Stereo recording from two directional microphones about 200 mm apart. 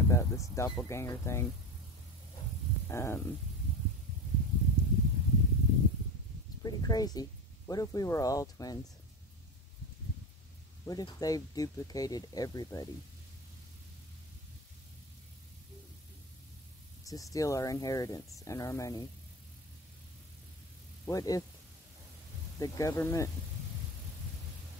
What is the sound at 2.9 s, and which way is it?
Speech, 10° left (ahead or behind).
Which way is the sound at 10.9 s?
20° left (ahead or behind).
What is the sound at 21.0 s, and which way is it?
Speech, 15° left (ahead or behind).